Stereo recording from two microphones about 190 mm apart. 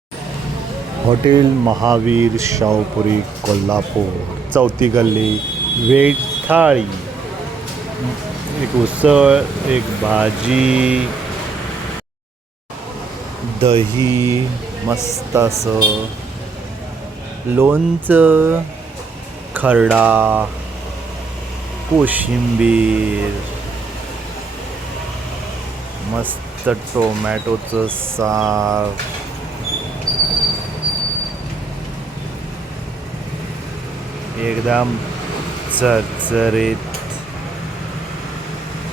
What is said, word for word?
hotel Mahavir Shahupuri Kolhapur, चौथी गल्ली, veg थाळी, एक उसळ, एक भाजी, दही, मस्त असं लोणचं, खरडा, कोशिंबीर, मस्त टोमॅटोचं सार, एकदम चरचरीत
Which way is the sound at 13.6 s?
30° right (ahead or behind).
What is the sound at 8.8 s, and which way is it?
Speech, 5° right (ahead or behind).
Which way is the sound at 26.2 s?
10° right (ahead or behind).